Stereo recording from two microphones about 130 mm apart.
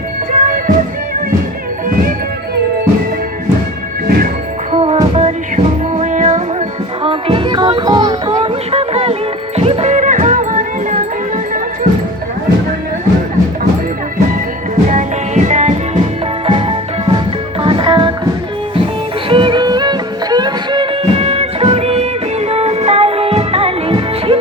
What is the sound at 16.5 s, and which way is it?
Music, 40° right (ahead or behind).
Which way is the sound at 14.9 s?
65° right (ahead or behind).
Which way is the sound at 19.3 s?
40° right (ahead or behind).